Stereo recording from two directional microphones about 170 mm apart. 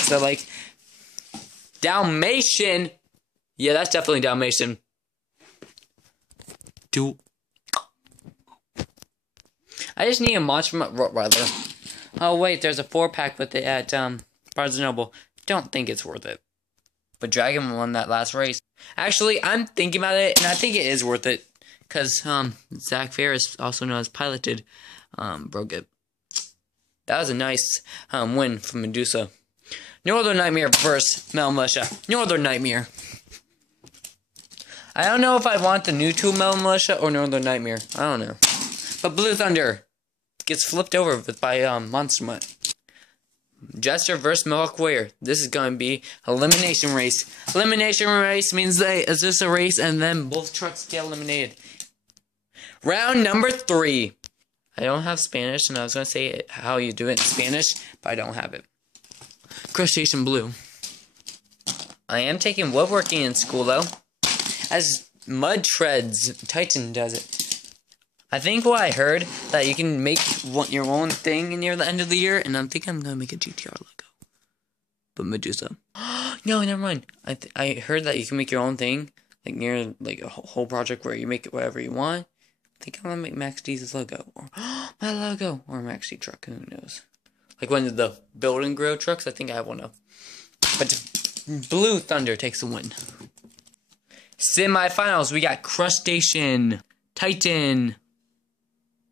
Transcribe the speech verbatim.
So like Dalmatian. Yeah, that's definitely Dalmatian. Do I just need a monster Rottweiler. Oh wait, there's a four pack with it at um Barnes and Noble. Don't think it's worth it. But Dragon won that last race. Actually, I'm thinking about it, and I think it is worth it. Because um, Zach Ferris, also known as Piloted, um, broke it. That was a nice um, win from Medusa. Northern Nightmare versus Metal Militia. Northern Nightmare. I don't know if I want the new tool Metal Militia or Northern Nightmare. I don't know. But Blue Thunder gets flipped over with by um, Monster Mutt. Jester versus Mohawk Warrior. This is going to be elimination race. Elimination race means that it's just a race and then both trucks get eliminated. Round number three. I don't have Spanish, and I was going to say how you do it in Spanish, but I don't have it. Crustacean Blue. I am taking woodworking in school, though. As Mud Treads, Titan does it. I think what I heard, that you can make your own thing near the end of the year, and I'm thinking I'm going to make a G T R logo. But Medusa. No, never mind. I th I heard that you can make your own thing, like near like a whole project where you make it whatever you want. I think I'm going to make Max D's logo. Or my logo. Or Max D truck, who knows. Like one of the Build and Grow trucks, I think I have one of. But Blue Thunder takes the win. Semi-finals, we got Crustacean, Titan,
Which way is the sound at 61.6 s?
30° right (ahead or behind).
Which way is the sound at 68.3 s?
5° right (ahead or behind).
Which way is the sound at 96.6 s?
10° left (ahead or behind).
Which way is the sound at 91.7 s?
15° right (ahead or behind).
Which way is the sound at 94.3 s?
Centre (ahead or behind).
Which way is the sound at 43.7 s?
5° right (ahead or behind).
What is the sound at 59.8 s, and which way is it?
Speech, 15° right (ahead or behind).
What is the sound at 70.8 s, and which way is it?
Speech, centre (ahead or behind).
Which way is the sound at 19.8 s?
Centre (ahead or behind).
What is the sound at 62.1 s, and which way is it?
Speech, 5° right (ahead or behind).